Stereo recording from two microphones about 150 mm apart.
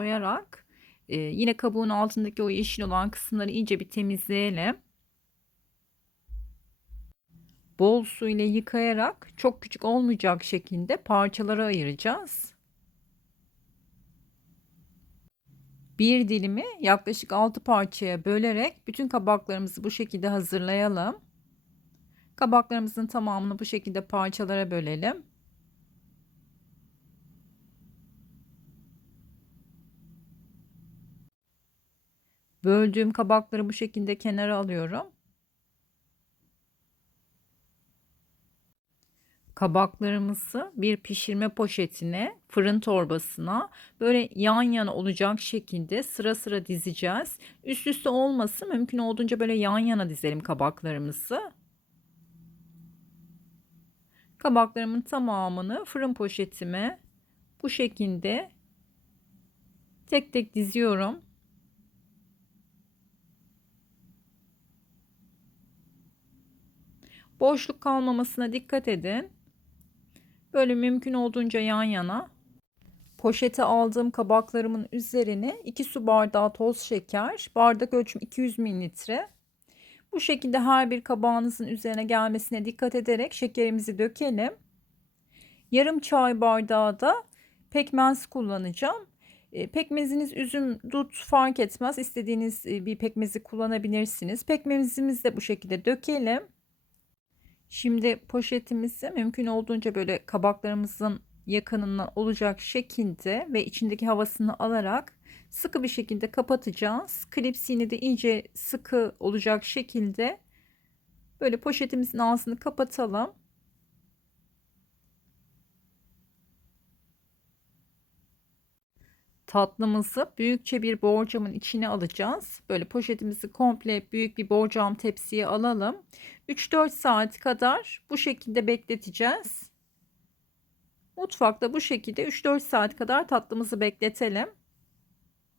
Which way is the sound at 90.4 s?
15° left (ahead or behind).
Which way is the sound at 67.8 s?
5° left (ahead or behind).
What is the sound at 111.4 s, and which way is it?
Speech, 20° left (ahead or behind).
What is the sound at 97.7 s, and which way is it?
A woman's voice, 20° left (ahead or behind).